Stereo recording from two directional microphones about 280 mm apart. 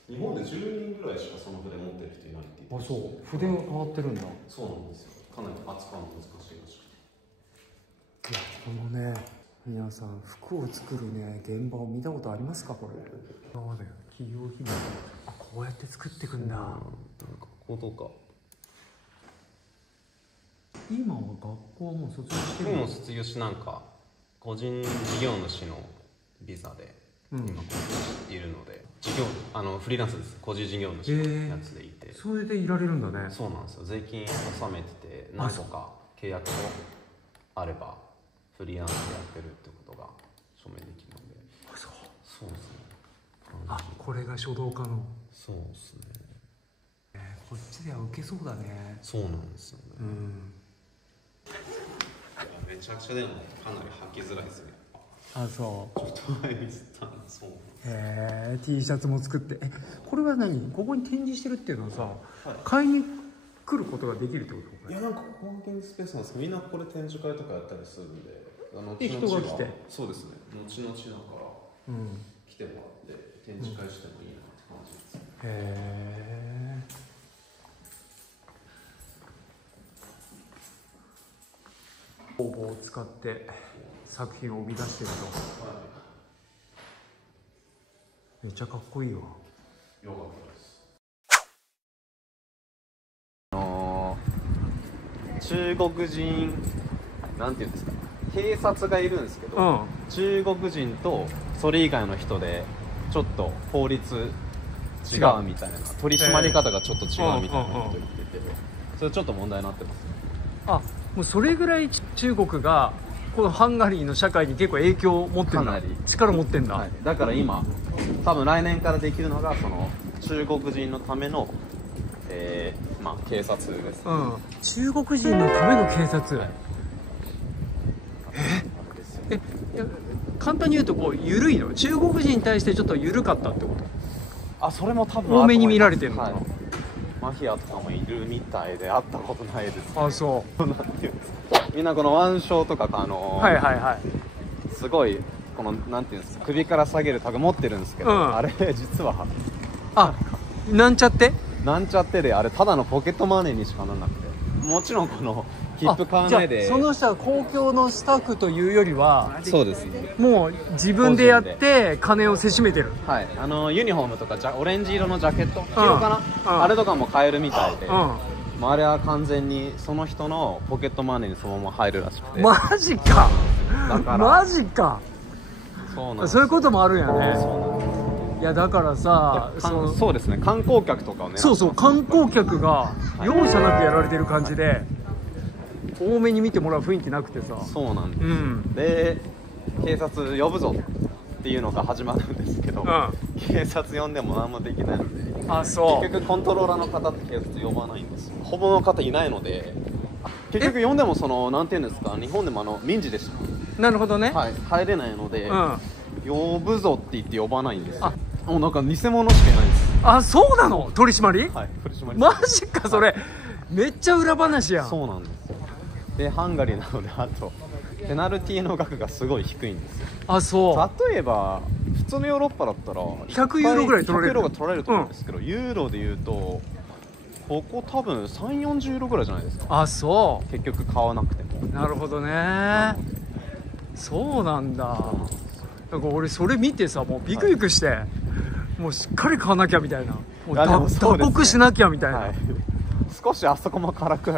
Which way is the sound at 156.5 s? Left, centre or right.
Centre.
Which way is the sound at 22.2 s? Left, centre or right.
Centre.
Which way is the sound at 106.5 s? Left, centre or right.
Centre.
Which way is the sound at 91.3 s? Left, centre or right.
Centre.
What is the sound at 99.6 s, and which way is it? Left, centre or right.
Speech, centre.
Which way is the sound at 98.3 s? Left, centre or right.
Centre.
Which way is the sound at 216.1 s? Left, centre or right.
Centre.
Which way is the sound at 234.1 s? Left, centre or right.
Centre.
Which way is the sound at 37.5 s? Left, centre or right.
Centre.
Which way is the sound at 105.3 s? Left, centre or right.
Centre.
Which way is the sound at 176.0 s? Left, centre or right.
Centre.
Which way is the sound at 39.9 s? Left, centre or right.
Centre.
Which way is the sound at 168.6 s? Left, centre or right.
Centre.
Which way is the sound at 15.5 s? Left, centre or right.
Centre.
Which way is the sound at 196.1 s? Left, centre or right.
Centre.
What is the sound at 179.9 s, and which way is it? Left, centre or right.
Speech, centre.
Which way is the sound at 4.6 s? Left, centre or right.
Centre.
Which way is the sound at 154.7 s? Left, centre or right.
Centre.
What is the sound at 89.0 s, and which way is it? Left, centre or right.
Speech, centre.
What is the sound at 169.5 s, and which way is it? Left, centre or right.
Speech, centre.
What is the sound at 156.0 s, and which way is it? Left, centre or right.
A man's voice, right.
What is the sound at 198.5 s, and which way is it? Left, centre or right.
Speech, centre.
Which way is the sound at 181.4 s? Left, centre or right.
Centre.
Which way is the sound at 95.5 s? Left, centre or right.
Centre.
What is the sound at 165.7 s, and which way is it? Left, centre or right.
Speech, centre.